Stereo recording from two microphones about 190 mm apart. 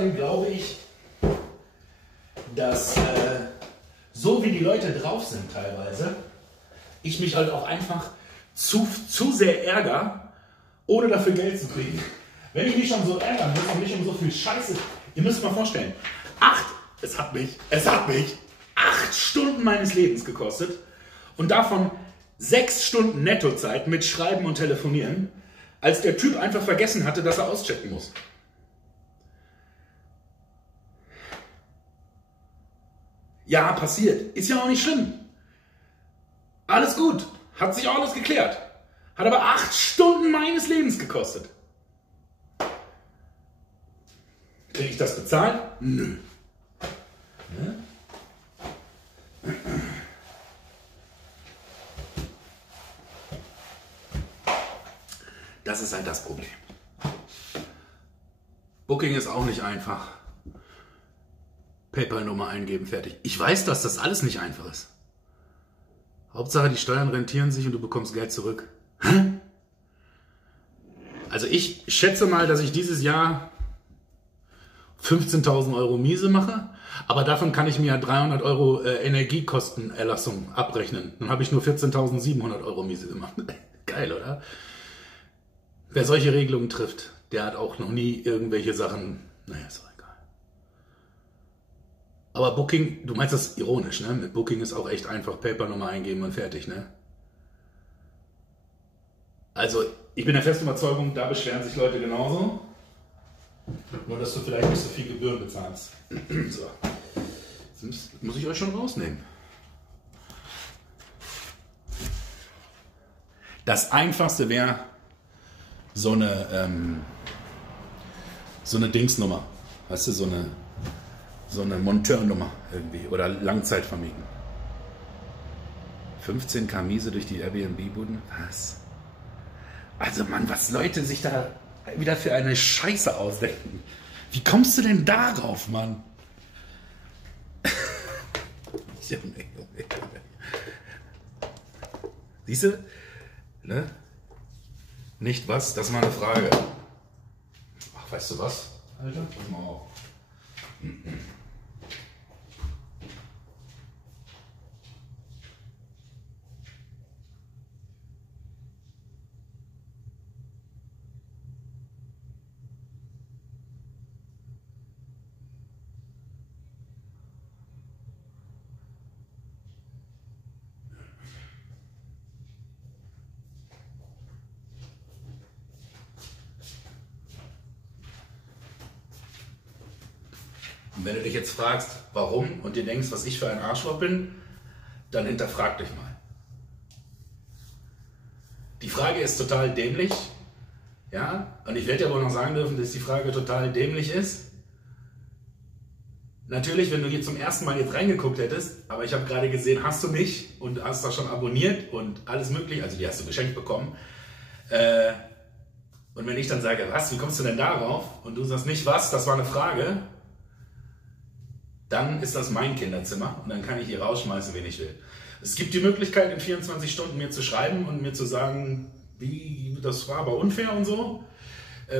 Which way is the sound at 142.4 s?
Centre (ahead or behind).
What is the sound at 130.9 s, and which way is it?
Speech, 10° left (ahead or behind).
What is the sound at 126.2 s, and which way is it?
Speech, 5° right (ahead or behind).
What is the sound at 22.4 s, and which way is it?
Speech, 5° left (ahead or behind).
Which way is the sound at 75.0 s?
5° left (ahead or behind).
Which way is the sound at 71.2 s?
Centre (ahead or behind).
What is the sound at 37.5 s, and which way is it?
Speech, centre (ahead or behind).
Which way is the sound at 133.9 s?
30° right (ahead or behind).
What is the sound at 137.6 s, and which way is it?
Cough, centre (ahead or behind).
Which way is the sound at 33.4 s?
5° left (ahead or behind).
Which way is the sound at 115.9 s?
30° right (ahead or behind).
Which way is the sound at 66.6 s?
Centre (ahead or behind).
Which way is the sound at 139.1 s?
Centre (ahead or behind).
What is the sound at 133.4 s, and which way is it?
Speech, 15° right (ahead or behind).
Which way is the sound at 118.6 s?
25° right (ahead or behind).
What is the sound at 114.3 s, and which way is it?
Speech, 50° right (ahead or behind).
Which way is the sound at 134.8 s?
55° right (ahead or behind).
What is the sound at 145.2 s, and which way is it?
Speech, 5° right (ahead or behind).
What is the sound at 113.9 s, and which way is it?
Speech, 30° right (ahead or behind).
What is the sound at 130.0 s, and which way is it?
A man's voice, 5° right (ahead or behind).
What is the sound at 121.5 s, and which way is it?
A man's voice, 10° right (ahead or behind).